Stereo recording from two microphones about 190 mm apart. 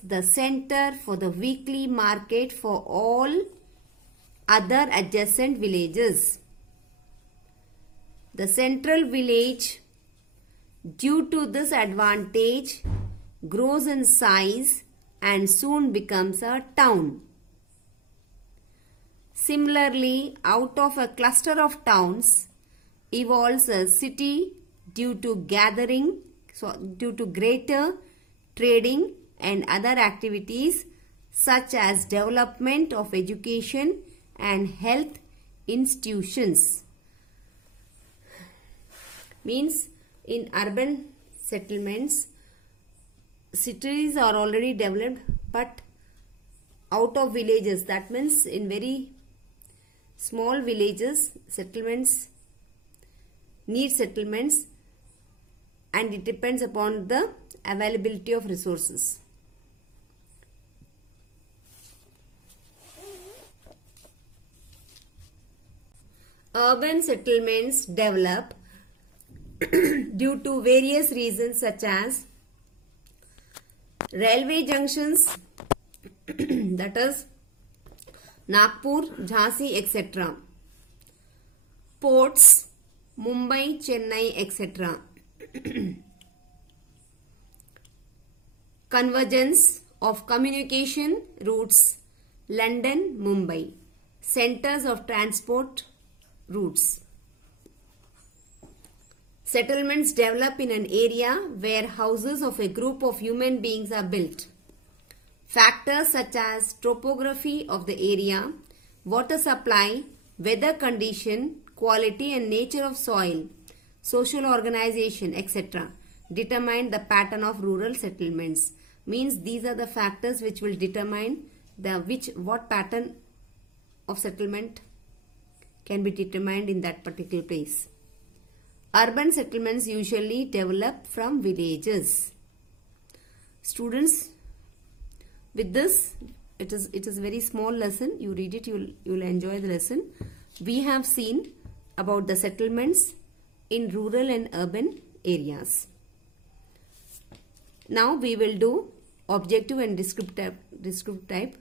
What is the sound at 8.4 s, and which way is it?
A woman's voice, 50° right (ahead or behind).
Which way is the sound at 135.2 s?
50° right (ahead or behind).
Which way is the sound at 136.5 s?
50° right (ahead or behind).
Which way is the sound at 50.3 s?
50° right (ahead or behind).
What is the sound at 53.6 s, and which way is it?
Speech, 45° right (ahead or behind).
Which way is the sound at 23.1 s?
55° right (ahead or behind).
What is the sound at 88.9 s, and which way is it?
A woman's voice, 55° right (ahead or behind).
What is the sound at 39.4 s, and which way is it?
Speech, 45° right (ahead or behind).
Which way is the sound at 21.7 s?
50° right (ahead or behind).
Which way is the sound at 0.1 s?
45° right (ahead or behind).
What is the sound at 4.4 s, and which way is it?
A woman's voice, 50° right (ahead or behind).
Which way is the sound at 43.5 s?
45° right (ahead or behind).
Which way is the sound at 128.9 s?
45° right (ahead or behind).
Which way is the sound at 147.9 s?
50° right (ahead or behind).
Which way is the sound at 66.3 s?
50° right (ahead or behind).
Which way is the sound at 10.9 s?
50° right (ahead or behind).